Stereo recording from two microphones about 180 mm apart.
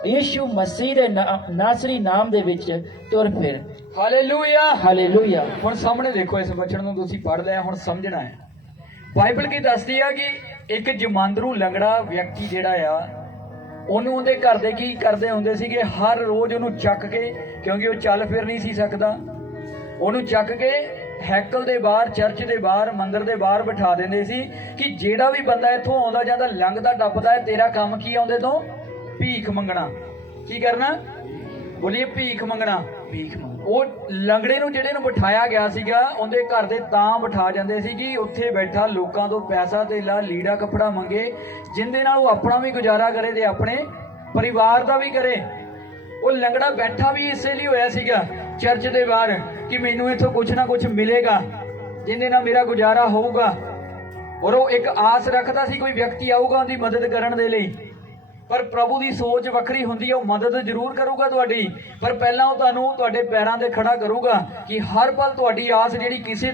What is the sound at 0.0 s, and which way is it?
A woman's voice, 20° left (ahead or behind).